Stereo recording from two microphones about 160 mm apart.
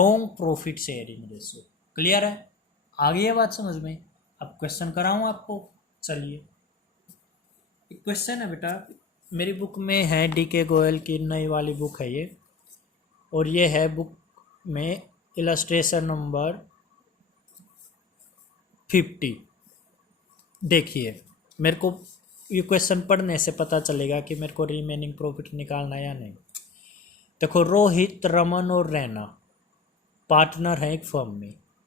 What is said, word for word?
Long profit sharing ratio. Clear है, आ गई है बात समझ में। अब क्वेश्चन कराऊँ आपको, चलिए एक क्वेश्चन है बेटा, मेरी बुक में है, डी के गोयल की नई वाली बुक है ये, और ये है बुक में इलस्ट्रेशन नंबर फिफ्टी। देखिए मेरे को ये क्वेश्चन पढ़ने से पता चलेगा कि मेरे को रिमेनिंग प्रॉफिट निकालना है या नहीं। देखो रोहित, रमन और रैना पार्टनर हैं एक फर्म में,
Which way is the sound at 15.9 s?
50° left (ahead or behind).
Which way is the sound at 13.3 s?
55° left (ahead or behind).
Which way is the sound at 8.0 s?
90° left.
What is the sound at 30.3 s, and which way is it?
Speech, 55° left (ahead or behind).